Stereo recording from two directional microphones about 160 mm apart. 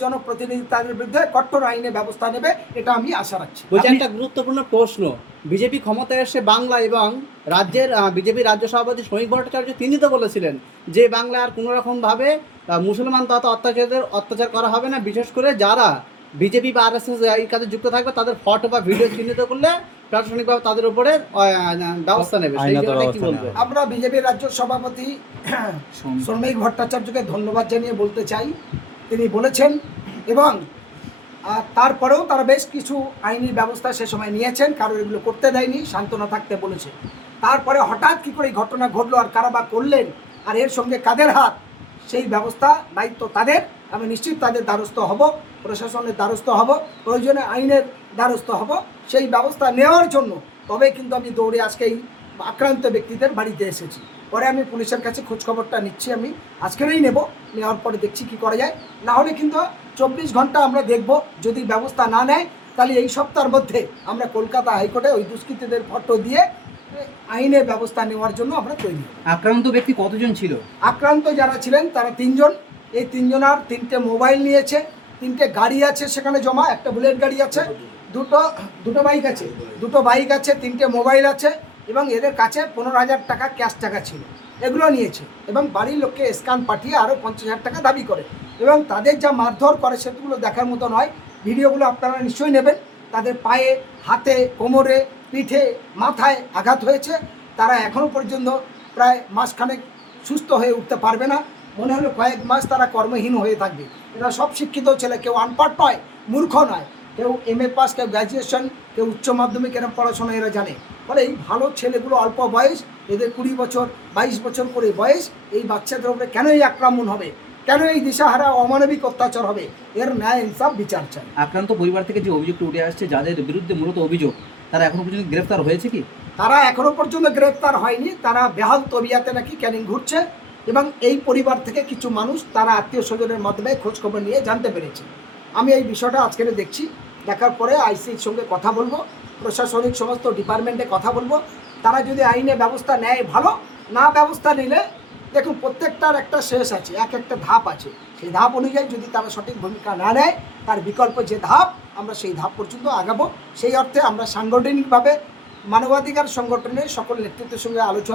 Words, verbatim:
জনপ্রতিনিধি তাদের বিরুদ্ধে কঠোর আইনে ব্যবস্থা নেবে, এটা আমি আশা রাখছি। বলছি একটা গুরুত্বপূর্ণ প্রশ্ন, বিজেপি ক্ষমতায় এসে বাংলা এবং রাজ্যের বিজেপি রাজ্য সভাপতি শ্রমিক ভট্টাচার্য তিনি তো বলেছিলেন যে বাংলায় আর কোনো রকমভাবে মুসলমান তথা অত্যাচারীদের অত্যাচার করা হবে না, বিশেষ করে যারা বিজেপি বা আর এস এস এই কাজে যুক্ত থাকবে তাদের ফটো বা ভিডিও চিহ্নিত করলে প্রশাসনিকভাবে তাদের উপরে ব্যবস্থা নেবে। আমরা বিজেপির রাজ্য সভাপতি শ্রমিক ভট্টাচার্যকে ধন্যবাদ জানিয়ে বলতে চাই, তিনি বলেছেন এবং তারপরেও তারা বেশ কিছু আইনি ব্যবস্থা সে সময় নিয়েছেন, কারো এগুলো করতে দেয়নি, সান্ত্বনা থাকতে বলেছে। তারপরে হঠাৎ কী করে এই ঘটনা ঘটলো আর কারা বা করলেন আর এর সঙ্গে কাদের হাত, সেই ব্যবস্থা দায়িত্ব তাদের। আমি নিশ্চিত তাদের দ্বারস্থ হব, প্রশাসনের দ্বারস্থ হব, প্রয়োজনে আইনের দ্বারস্থ হব, সেই ব্যবস্থা নেওয়ার জন্য তবে কিন্তু আমি দৌড়ে আজকে এই আক্রান্ত ব্যক্তিদের বাড়িতে এসেছি। পরে আমি পুলিশের কাছে খোঁজখবরটা নিচ্ছি, আমি আজকেরই নেব, নেওয়ার পরে দেখছি কি করা যায়। না হলে কিন্তু চব্বিশ ঘন্টা আমরা দেখব, যদি ব্যবস্থা না নেয় তাহলে এই সপ্তাহের মধ্যে আমরা কলকাতা হাইকোর্টে ওই দুষ্কৃতীদের ফটো দিয়ে আইনের ব্যবস্থা নেওয়ার জন্য আমরা তৈরি। আক্রান্ত ব্যক্তি কতজন ছিল? আক্রান্ত যারা ছিলেন তারা তিনজন। এই তিনজনার তিনটে মোবাইল নিয়েছে, তিনটে গাড়ি আছে সেখানে জমা, একটা বুলেট গাড়ি আছে, দুটো দুটো বাইক আছে দুটো বাইক আছে তিনটে মোবাইল আছে এবং এদের কাছে পনেরো হাজার টাকা ক্যাশ টাকা ছিল, এগুলো নিয়েছে এবং বাড়ির লোককে স্ক্যান পাঠিয়ে আরও পঞ্চাশ হাজার টাকা দাবি করে এবং তাদের যা মারধর করে সেগুলো দেখার মতো নয়। ভিডিওগুলো আপনারা নিশ্চয়ই নেবেন। তাদের পায়ে, হাতে, কোমরে, পিঠে, মাথায় আঘাত হয়েছে। তারা এখনও পর্যন্ত প্রায় মাসখানেক সুস্থ হয়ে উঠতে পারবে না, মনে হলো কয়েক মাস তারা কর্মহীন হয়ে থাকবে। এরা সব শিক্ষিত ছেলে, কেউ আনপাড় নয়, মূর্খ নয়, কেউ এম এ পাস, কেউ গ্র্যাজুয়েশন, কেউ উচ্চ মাধ্যমিক, এরকম পড়াশোনা এরা জানে। ফলে এই ভালো ছেলেগুলো অল্প বয়স, এদের কুড়ি বছর বাইশ বছর করে বয়স, এই বাচ্চাদের উপরে কেন এই আক্রমণ হবে, কেন এই দিশাহারা অমানবিক অত্যাচার হবে? এর ন্যায় ইনসাফ বিচার চাই। আক্রান্ত পরিবার থেকে যে অভিযোগটা উঠে আসছে, যাদের বিরুদ্ধে মূলত অভিযোগ, তারা এখনো পর্যন্ত গ্রেফতার হয়েছে কি? তারা এখনো পর্যন্ত গ্রেফতার হয়নি। তারা বেহাল তবিয়াতে নাকি ক্যানিং ঘুরছে এবং এই পরিবার থেকে কিছু মানুষ তারা আত্মীয় স্বজনের মাধ্যমে খোঁজখবর নিয়ে জানতে পেরেছে। আমি এই বিষয়টা আজকে দেখছি, দেখার পরে আইসির সঙ্গে কথা বলবো, প্রশাসনিক সমস্ত ডিপার্টমেন্টে কথা বলবো। তারা যদি আইনে ব্যবস্থা নেয় ভালো, না ব্যবস্থা নিলে দেখুন প্রত্যেকটার একটা শেষ আছে, এক একটা ধাপ আছে। সেই ধাপ অনুযায়ী যদি তারা সঠিক ভূমিকা না নেয়, তার বিকল্প যে ধাপ, আমরা সেই ধাপ পর্যন্ত আগাবো। সেই অর্থে আমরা সাংগঠনিকভাবে মানবাধিকার সংগঠনের সকল নেতৃত্বের সঙ্গে আলোচনা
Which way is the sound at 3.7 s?
50° right (ahead or behind).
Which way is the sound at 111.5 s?
5° left (ahead or behind).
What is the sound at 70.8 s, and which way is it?
Speech, 5° left (ahead or behind).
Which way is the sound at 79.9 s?
Centre (ahead or behind).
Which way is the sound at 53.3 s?
10° left (ahead or behind).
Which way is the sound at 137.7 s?
5° left (ahead or behind).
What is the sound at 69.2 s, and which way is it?
Speech, 90° right.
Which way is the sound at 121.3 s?
90° right.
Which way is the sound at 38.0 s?
10° left (ahead or behind).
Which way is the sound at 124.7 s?
90° right.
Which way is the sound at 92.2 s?
5° left (ahead or behind).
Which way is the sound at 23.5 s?
10° left (ahead or behind).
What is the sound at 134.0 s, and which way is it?
A woman's voice, 5° right (ahead or behind).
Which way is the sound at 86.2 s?
5° left (ahead or behind).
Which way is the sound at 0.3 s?
10° left (ahead or behind).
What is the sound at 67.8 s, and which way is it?
A woman's voice, 5° left (ahead or behind).